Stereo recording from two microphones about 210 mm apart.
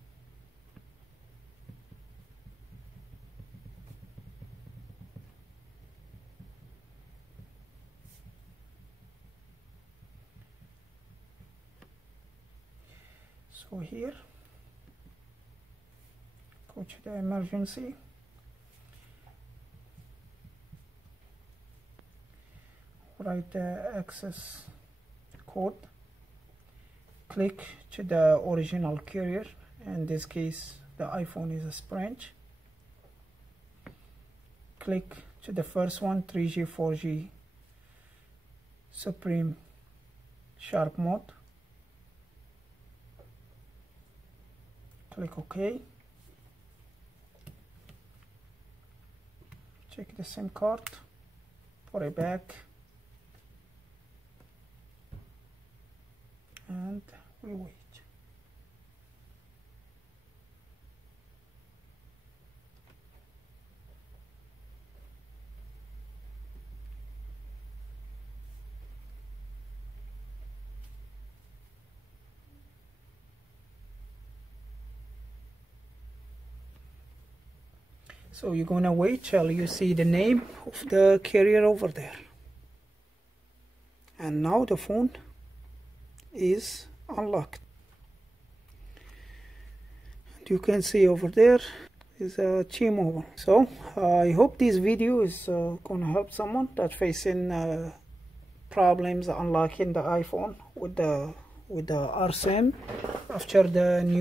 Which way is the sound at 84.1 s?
Centre (ahead or behind).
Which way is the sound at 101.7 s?
20° left (ahead or behind).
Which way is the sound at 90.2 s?
Centre (ahead or behind).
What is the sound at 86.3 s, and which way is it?
Speech, centre (ahead or behind).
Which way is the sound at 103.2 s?
Centre (ahead or behind).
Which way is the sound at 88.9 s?
Centre (ahead or behind).